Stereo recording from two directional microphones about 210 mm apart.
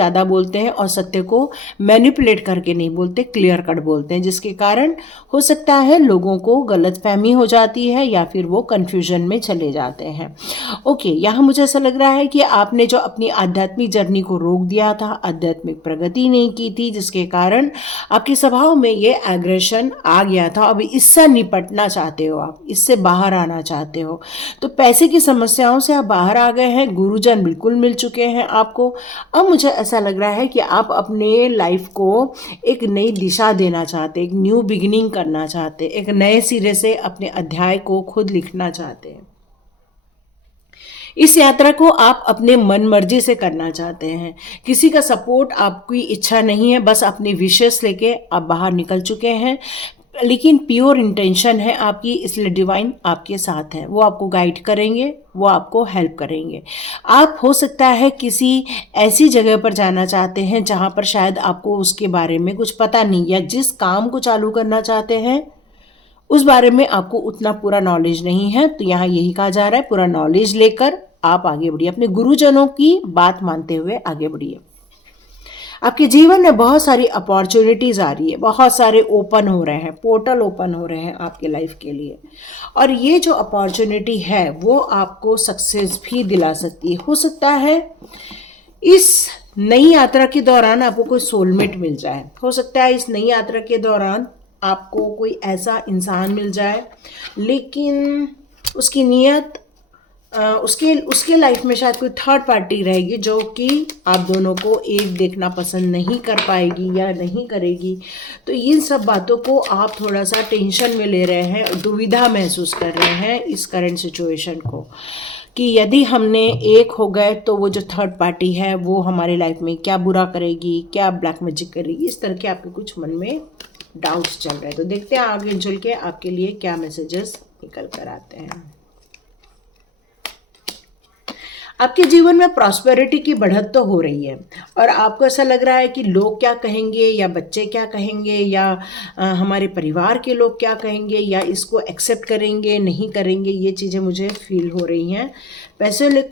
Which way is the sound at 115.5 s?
35° left (ahead or behind).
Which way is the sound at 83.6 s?
35° left (ahead or behind).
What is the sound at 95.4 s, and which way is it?
A woman's voice, 45° left (ahead or behind).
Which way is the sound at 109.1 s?
35° left (ahead or behind).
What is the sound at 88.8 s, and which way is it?
A woman's voice, 45° left (ahead or behind).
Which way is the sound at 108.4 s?
50° left (ahead or behind).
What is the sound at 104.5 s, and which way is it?
Speech, 40° left (ahead or behind).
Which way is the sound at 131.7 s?
55° left (ahead or behind).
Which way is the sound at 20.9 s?
40° left (ahead or behind).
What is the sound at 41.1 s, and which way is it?
A woman's voice, 45° left (ahead or behind).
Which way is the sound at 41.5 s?
30° left (ahead or behind).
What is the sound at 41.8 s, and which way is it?
A woman's voice, 30° left (ahead or behind).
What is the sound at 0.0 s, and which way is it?
A woman's voice, 30° left (ahead or behind).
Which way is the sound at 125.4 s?
60° left (ahead or behind).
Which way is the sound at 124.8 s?
55° left (ahead or behind).